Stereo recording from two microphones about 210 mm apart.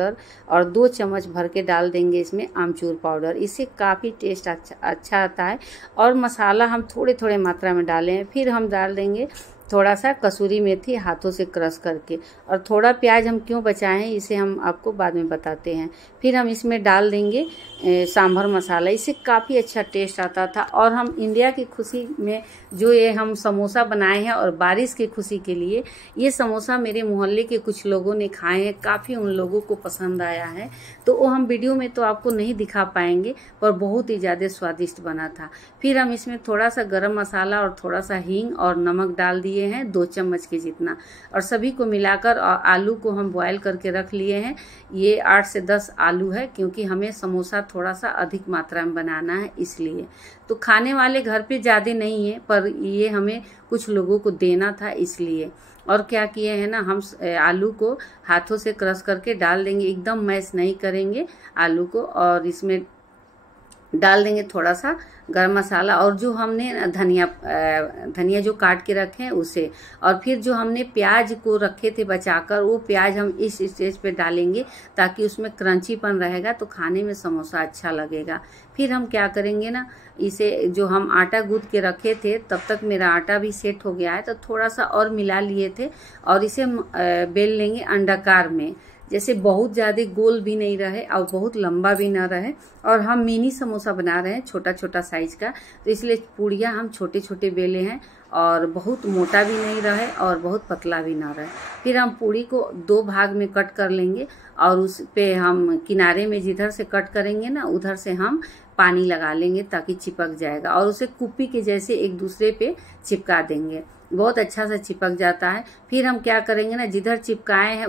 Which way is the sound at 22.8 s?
5° right (ahead or behind).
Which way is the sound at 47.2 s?
Centre (ahead or behind).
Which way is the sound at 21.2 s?
15° right (ahead or behind).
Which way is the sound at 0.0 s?
5° left (ahead or behind).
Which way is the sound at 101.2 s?
Centre (ahead or behind).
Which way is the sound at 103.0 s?
5° left (ahead or behind).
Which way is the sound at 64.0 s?
5° left (ahead or behind).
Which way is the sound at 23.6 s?
Centre (ahead or behind).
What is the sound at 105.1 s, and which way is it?
A woman's voice, 10° left (ahead or behind).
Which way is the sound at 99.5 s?
15° left (ahead or behind).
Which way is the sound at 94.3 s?
Centre (ahead or behind).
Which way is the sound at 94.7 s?
15° left (ahead or behind).